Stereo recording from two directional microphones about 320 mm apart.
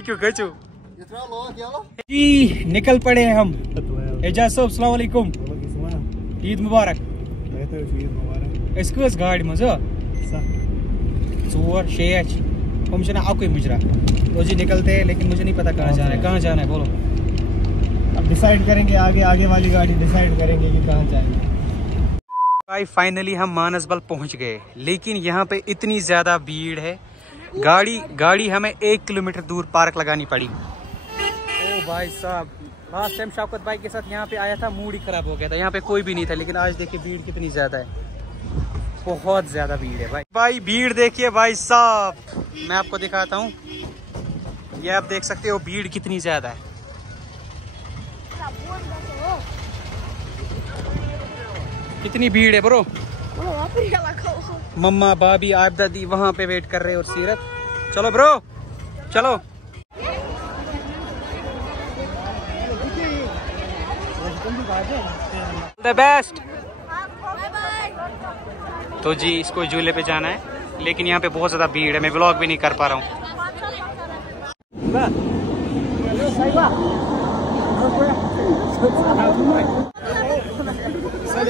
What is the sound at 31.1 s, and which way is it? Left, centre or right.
Toot, right.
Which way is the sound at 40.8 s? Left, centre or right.
Centre.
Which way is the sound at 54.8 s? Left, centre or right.
Centre.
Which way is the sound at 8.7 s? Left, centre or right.
Centre.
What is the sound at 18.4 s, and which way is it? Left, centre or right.
Speech, centre.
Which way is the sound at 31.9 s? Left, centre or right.
Centre.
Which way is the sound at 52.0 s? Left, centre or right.
Right.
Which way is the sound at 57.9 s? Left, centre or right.
Centre.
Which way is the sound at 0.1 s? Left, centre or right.
Centre.